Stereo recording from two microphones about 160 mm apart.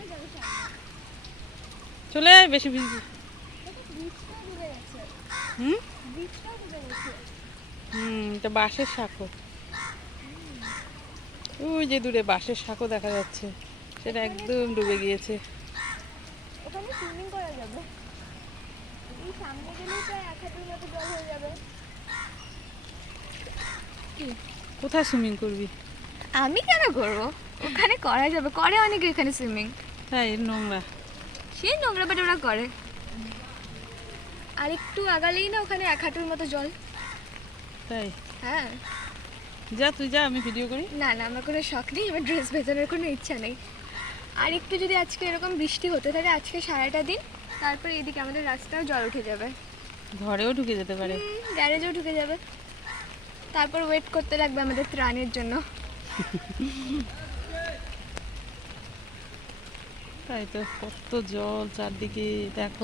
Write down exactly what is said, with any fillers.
চলে আয়, বেশি ভিজবি। হুম হুম এটা বাঁশের শাঁখো, ওই যে দূরে বাঁশের শাঁখো দেখা যাচ্ছে, সেটা একদম ডুবে গিয়েছে। ওখানে সুইমিং করা যাবে, এই সামনে গেলেই প্রায় এক হাতের মতো জল হয়ে যাবে। কোথায় সুইমিং করবি? আমি কেন করবো, ওখানে করা যাবে, করে অনেকে এখানে সুইমিং। হ্যাঁ নোংরা, সেই নোংরা বাট ওরা করে। আর একটু আগালেই না ওখানে এক হাঁটুর মতো জল। তাই? হ্যাঁ যা তুই যা, আমি ভিডিও করি। না না আমার কোনো শখ নেই, আমার ড্রেস ভেজানোর কোনো ইচ্ছা নেই। আর একটু যদি আজকে এরকম বৃষ্টি হতে থাকে আজকে সারাটা দিন, তারপরে এদিকে আমাদের রাস্তাও জল উঠে যাবে, ঘরেও ঢুকে যেতে পারে, গ্যারেজেও ঢুকে যাবে। তারপর ওয়েট করতে লাগবে আমাদের ত্রাণের জন্য। তাই তো, কত জল চারদিকে দেখো।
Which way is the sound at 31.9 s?
Centre (ahead or behind).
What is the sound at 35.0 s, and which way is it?
Speech, 75° right (ahead or behind).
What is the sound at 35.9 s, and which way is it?
Speech, 55° right (ahead or behind).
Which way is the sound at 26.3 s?
15° right (ahead or behind).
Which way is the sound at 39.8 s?
5° left (ahead or behind).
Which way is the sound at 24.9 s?
Centre (ahead or behind).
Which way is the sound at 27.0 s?
5° right (ahead or behind).